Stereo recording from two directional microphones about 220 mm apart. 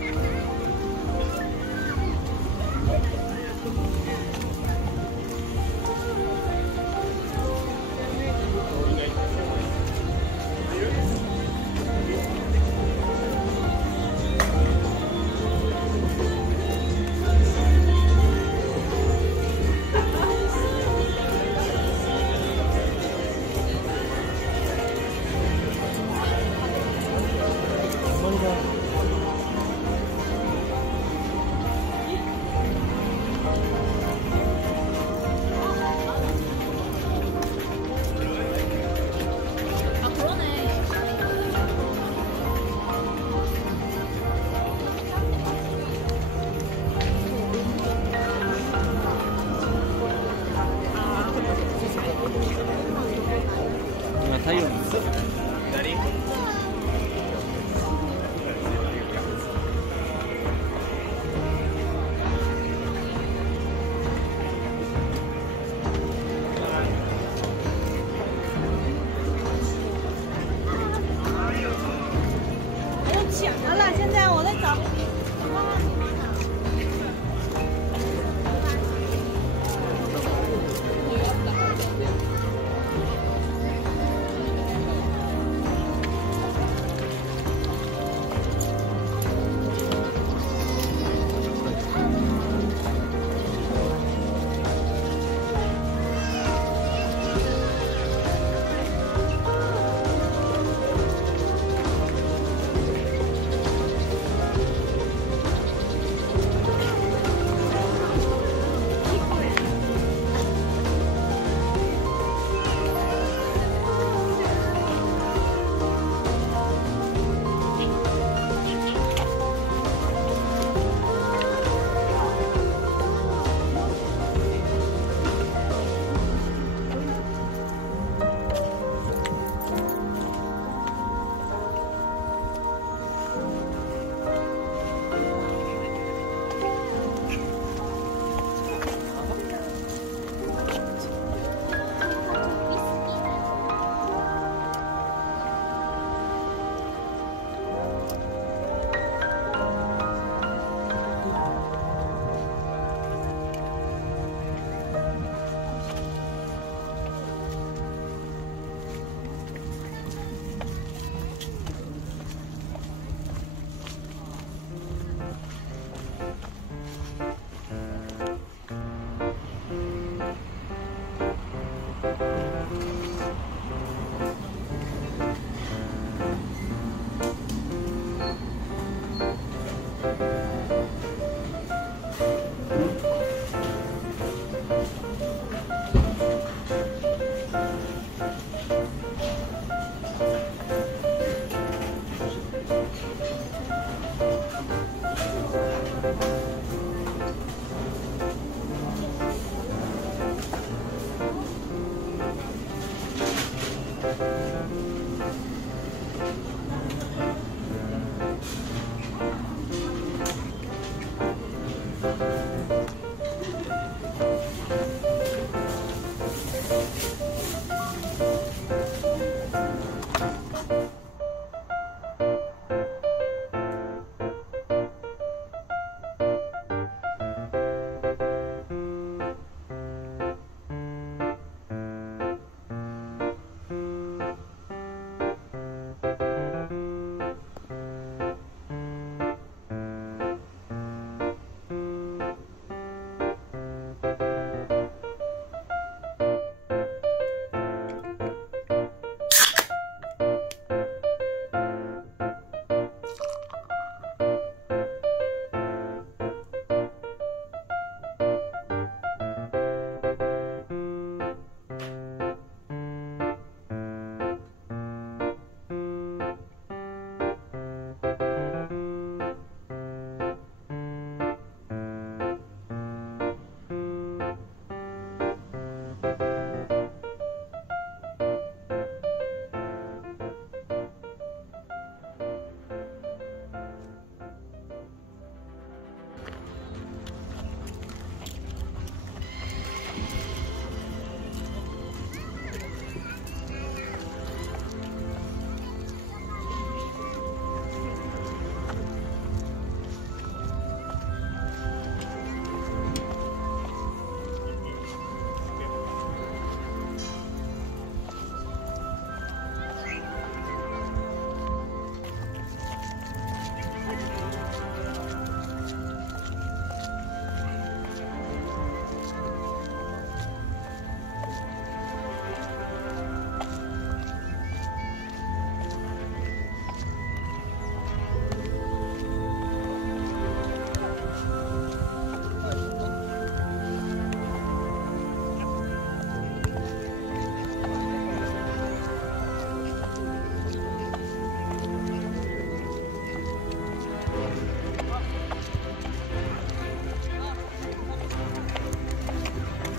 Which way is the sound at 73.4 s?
45° right (ahead or behind).